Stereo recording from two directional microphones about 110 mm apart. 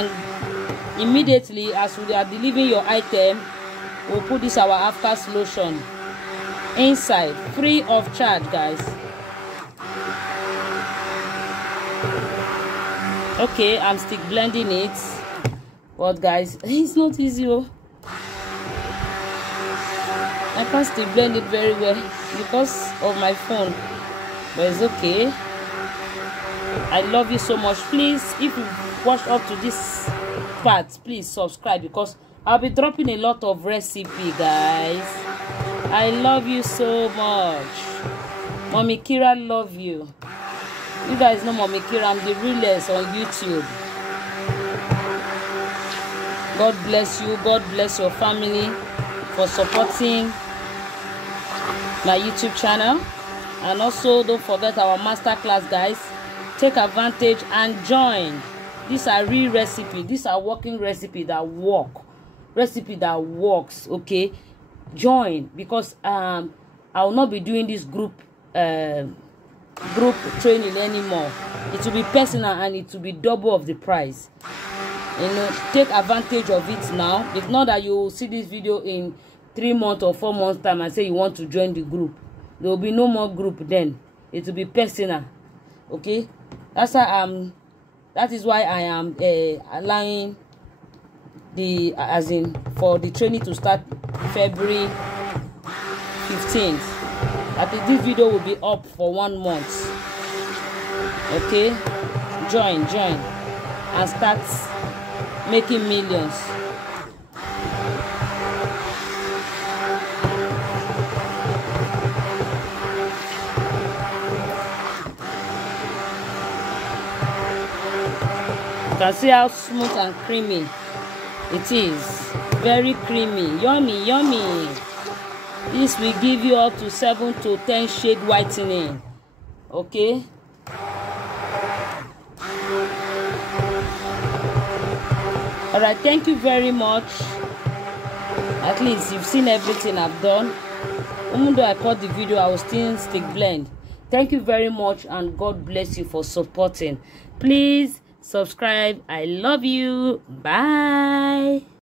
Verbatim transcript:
Immediately as we are delivering your item, we'll put this our after lotion inside, free of charge, guys. Okay, I'm stick blending it, but guys, it's not easy. Oh, I can't still blend it very well because of my phone, but it's okay. I love you so much. Please, if you watched up to this part, please subscribe because I'll be dropping a lot of recipe, guys. I love you so much. Mommy Kira, love you. You guys know Mommy Kira, I'm the realest on YouTube. God bless you. God bless your family for supporting my YouTube channel. And also don't forget our masterclass, guys. Take advantage and join. These are real recipe. These are working recipe that work. Recipe that works. Okay, join, because um I will not be doing this group uh, group training anymore. It will be personal and it will be double of the price. You know, take advantage of it now. If not that you will see this video in three months or four months time and say you want to join the group, there will be no more group then. It will be personal. Okay, that's why I'm that is why I am uh, allowing the as in for the training to start February fifteenth. I think this video will be up for one month. Okay, join join and start making millions. You can see how smooth and creamy it is. Very creamy, yummy, yummy. This will give you up to seven to ten shade whitening. Okay. All right. Thank you very much. At least you've seen everything I've done. Even though I cut the video, I will still stick blend. Thank you very much, and God bless you for supporting. Please subscribe. I love you. Bye.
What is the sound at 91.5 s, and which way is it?
Speech, 45° left (ahead or behind).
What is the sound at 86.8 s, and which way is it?
Speech, 40° left (ahead or behind).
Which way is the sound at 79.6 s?
20° left (ahead or behind).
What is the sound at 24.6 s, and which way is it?
Speech, 50° left (ahead or behind).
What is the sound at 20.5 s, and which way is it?
Speech, 50° left (ahead or behind).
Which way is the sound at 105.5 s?
50° left (ahead or behind).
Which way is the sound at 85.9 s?
50° left (ahead or behind).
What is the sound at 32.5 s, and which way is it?
Speech, 40° left (ahead or behind).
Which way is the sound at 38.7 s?
60° left (ahead or behind).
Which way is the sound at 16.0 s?
30° left (ahead or behind).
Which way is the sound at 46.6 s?
55° left (ahead or behind).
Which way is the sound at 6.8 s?
50° left (ahead or behind).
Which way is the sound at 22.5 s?
55° left (ahead or behind).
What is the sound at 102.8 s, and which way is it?
Speech, 55° left (ahead or behind).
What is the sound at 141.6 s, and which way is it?
Speech, 45° left (ahead or behind).